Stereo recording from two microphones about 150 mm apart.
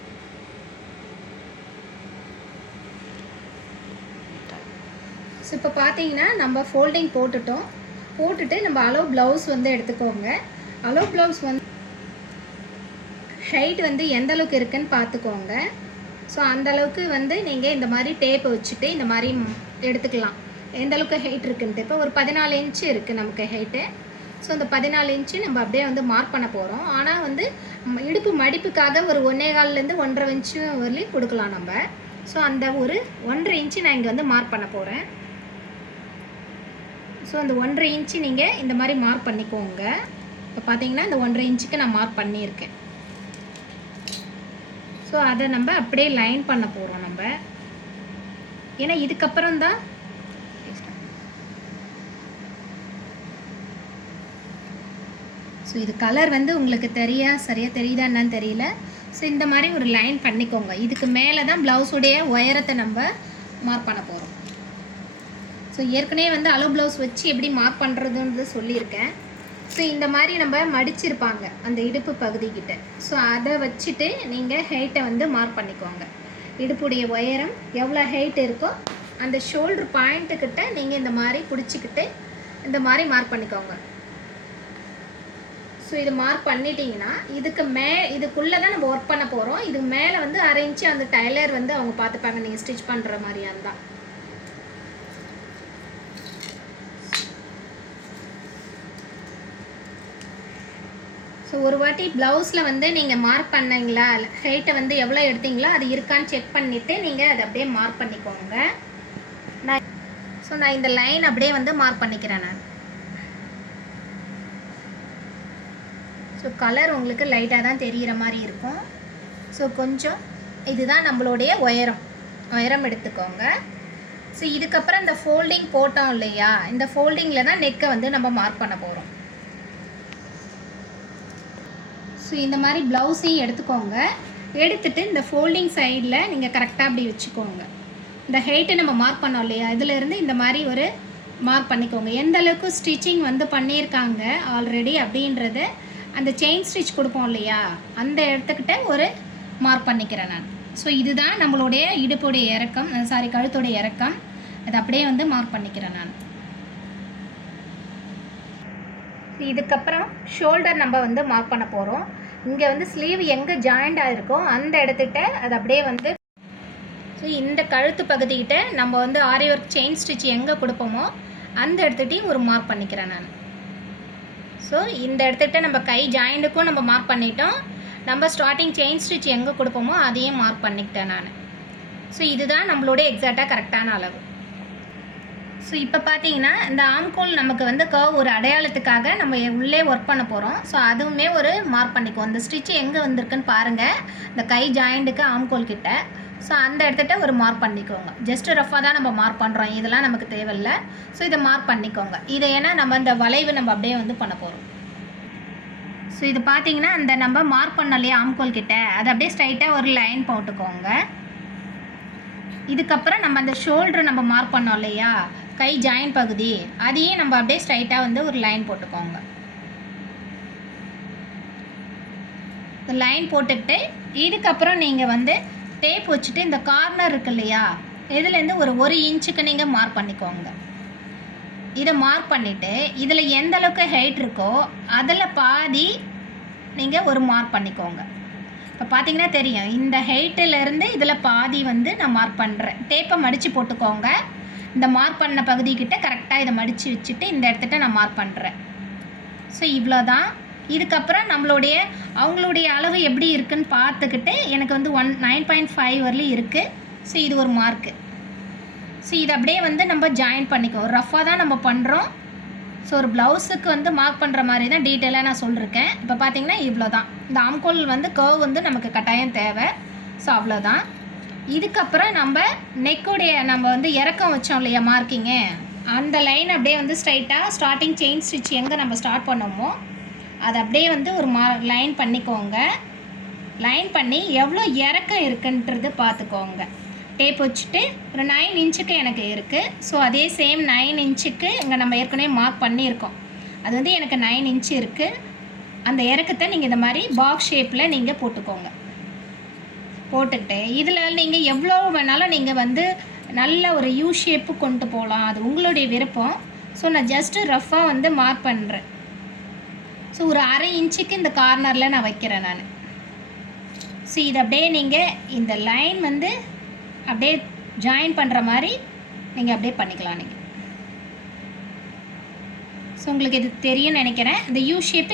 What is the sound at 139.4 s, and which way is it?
A woman's voice, 90° right.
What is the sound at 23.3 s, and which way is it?
A woman's voice, 90° right.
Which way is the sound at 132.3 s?
90° right.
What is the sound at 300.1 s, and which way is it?
A woman's voice, 90° right.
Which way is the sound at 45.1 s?
90° right.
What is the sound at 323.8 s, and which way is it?
A woman's voice, 90° right.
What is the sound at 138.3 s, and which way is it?
A woman's voice, 90° right.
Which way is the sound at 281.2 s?
90° right.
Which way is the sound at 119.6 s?
90° right.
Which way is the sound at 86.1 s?
90° right.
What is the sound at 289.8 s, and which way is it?
A woman's voice, 90° right.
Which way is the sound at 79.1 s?
90° right.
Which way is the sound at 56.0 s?
90° right.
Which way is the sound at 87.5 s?
90° right.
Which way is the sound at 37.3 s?
90° right.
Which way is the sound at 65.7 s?
90° right.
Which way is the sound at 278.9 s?
90° right.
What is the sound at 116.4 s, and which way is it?
A woman's voice, 90° right.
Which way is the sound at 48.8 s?
90° right.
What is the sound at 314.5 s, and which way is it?
A woman's voice, 90° right.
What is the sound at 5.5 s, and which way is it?
A woman's voice, 90° right.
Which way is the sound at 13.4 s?
90° right.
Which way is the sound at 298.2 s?
45° right (ahead or behind).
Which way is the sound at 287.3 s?
90° right.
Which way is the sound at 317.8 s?
90° right.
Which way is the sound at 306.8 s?
90° right.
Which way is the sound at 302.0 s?
90° right.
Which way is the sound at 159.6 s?
90° right.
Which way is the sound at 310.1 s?
90° right.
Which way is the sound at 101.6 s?
70° right (ahead or behind).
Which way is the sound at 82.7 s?
90° right.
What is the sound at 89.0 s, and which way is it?
A woman's voice, 90° right.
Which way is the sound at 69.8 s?
75° right (ahead or behind).